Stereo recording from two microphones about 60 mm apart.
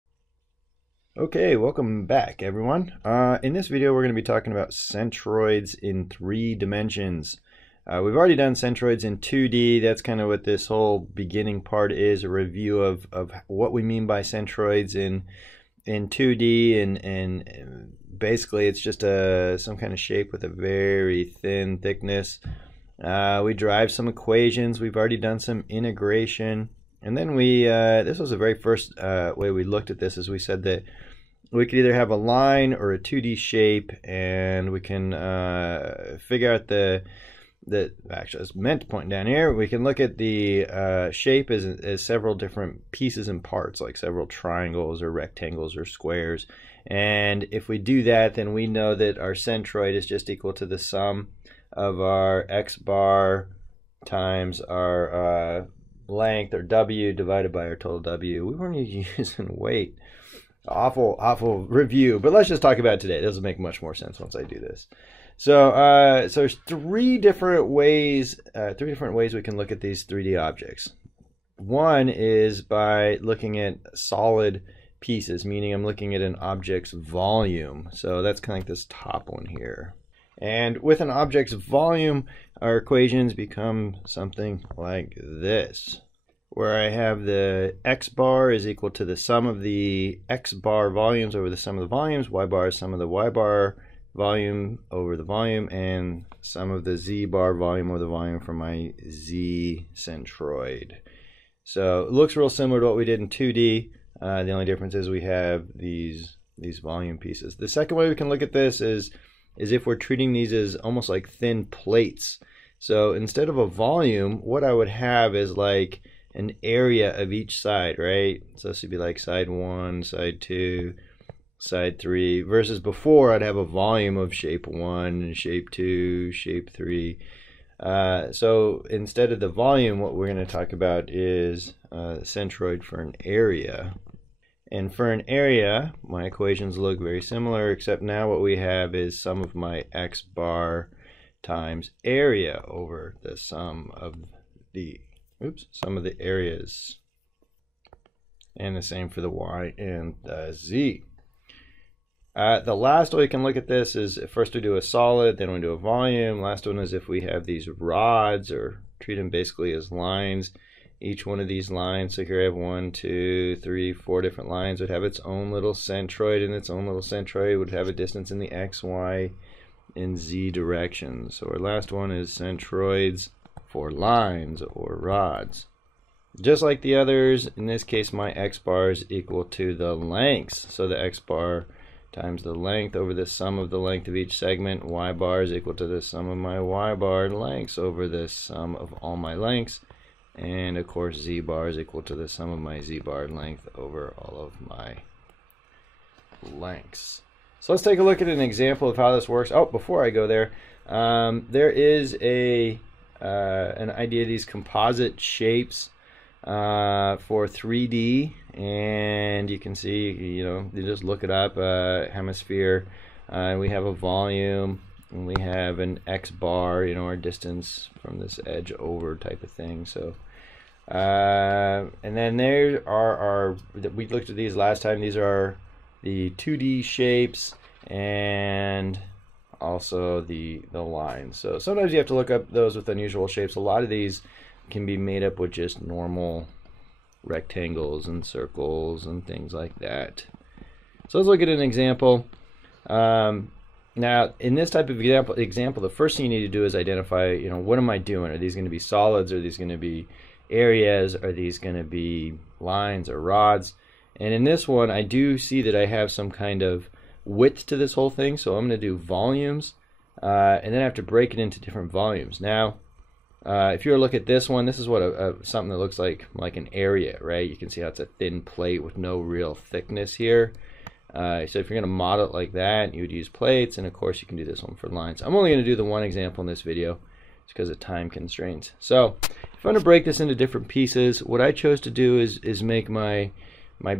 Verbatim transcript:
Okay, welcome back everyone. Uh, in this video we're going to be talking about centroids in three dimensions. Uh, we've already done centroids in two D. That's kind of what this whole beginning part is, a review of, of what we mean by centroids in in two D, and, and basically it's just a some kind of shape with a very thin thickness. Uh, we derive some equations. We've already done some integration. And then we, uh, this was the very first uh, way we looked at this, is we said that we could either have a line or a two D shape, and we can uh, figure out the, the, actually I was meant to point down here, we can look at the uh, shape as, as several different pieces and parts, like several triangles or rectangles or squares. And if we do that, then we know that our centroid is just equal to the sum of our x bar times our uh, length, or W, divided by our total W. We weren't using weight. Awful, awful review. But let's just talk about it today. This will make much more sense once I do this. So, uh, so there's three different ways, uh, three different ways we can look at these three D objects. One is by looking at solid pieces, meaning I'm looking at an object's volume. So that's kind of like this top one here. And with an object's volume, our equations become something like this, where I have the x bar is equal to the sum of the x bar volumes over the sum of the volumes, y bar is sum of the y bar volume over the volume, and sum of the z bar volume over the volume for my z centroid. So it looks real similar to what we did in two D. Uh, the only difference is we have these, these volume pieces. The second way we can look at this is is if we're treating these as almost like thin plates. So instead of a volume, what I would have is like an area of each side, right? So this would be like side one, side two, side three, versus before I'd have a volume of shape one, shape two, shape three. Uh, so instead of the volume, what we're going to talk about is uh, centroid for an area. And for an area, my equations look very similar, except now what we have is sum of my x bar times area over the sum of the, oops, sum of the areas. And the same for the y and the z. Uh, the last way we can look at this is, first we do a solid, then we do a volume. Last one is if we have these rods, or treat them basically as lines. Each one of these lines, so here I have one, two, three, four different lines, would have its own little centroid, and its own little centroid would have a distance in the x, y, and z directions. So our last one is centroids for lines or rods. Just like the others, in this case my x bar is equal to the lengths. So the x bar times the length over the sum of the length of each segment. Y bar is equal to the sum of my y bar lengths over the sum of all my lengths. And of course z bar is equal to the sum of my z bar length over all of my lengths. So let's take a look at an example of how this works. Oh, before I go there, um, there is a uh, an idea of these composite shapes uh, for three D, and you can see, you know, you just look it up, uh, hemisphere, uh, we have a volume, and we have an x bar, you know, our distance from this edge over type of thing. So, uh, and then there are our, we looked at these last time, these are the two D shapes and also the, the lines. So sometimes you have to look up those with unusual shapes. A lot of these can be made up with just normal rectangles and circles and things like that. So let's look at an example. Um, Now, in this type of example, example, the first thing you need to do is identify, you know, what am I doing? Are these going to be solids? Are these going to be areas? Are these going to be lines or rods? And in this one, I do see that I have some kind of width to this whole thing, so I'm going to do volumes, uh, and then I have to break it into different volumes. Now, uh, if you were to look at this one, this is what a, a, something that looks like like an area, right? You can see how it's a thin plate with no real thickness here. Uh, so if you're going to model it like that, you would use plates, and of course you can do this one for lines. I'm only going to do the one example in this video just because of time constraints. So if I'm going to break this into different pieces, what I chose to do is is make my my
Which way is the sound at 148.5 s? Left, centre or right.
Left.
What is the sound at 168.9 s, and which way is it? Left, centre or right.
Speech, centre.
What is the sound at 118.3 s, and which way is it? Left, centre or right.
Speech, left.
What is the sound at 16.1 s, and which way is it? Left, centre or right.
Speech, left.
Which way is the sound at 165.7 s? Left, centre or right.
Left.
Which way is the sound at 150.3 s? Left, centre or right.
Left.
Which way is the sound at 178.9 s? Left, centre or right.
Left.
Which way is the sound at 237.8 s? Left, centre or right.
Left.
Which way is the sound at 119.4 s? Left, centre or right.
Centre.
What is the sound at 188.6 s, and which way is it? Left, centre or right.
Speech, centre.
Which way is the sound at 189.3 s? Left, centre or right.
Left.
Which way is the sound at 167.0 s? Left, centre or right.
Left.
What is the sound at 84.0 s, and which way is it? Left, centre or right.
Speech, left.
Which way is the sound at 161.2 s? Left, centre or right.
Centre.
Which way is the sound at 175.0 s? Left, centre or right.
Left.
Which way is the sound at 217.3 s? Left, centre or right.
Left.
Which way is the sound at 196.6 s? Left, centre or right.
Left.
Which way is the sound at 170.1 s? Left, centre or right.
Left.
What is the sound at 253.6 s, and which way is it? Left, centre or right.
Speech, left.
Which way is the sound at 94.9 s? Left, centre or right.
Centre.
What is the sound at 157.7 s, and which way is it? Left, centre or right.
Speech, centre.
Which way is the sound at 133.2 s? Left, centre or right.
Left.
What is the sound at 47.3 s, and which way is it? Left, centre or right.
Speech, left.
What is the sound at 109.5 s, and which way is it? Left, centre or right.
Speech, centre.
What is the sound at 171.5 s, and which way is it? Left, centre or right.
Speech, centre.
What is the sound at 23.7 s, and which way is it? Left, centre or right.
Speech, left.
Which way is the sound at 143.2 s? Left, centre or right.
Left.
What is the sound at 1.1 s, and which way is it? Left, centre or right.
Speech, left.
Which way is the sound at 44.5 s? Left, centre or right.
Left.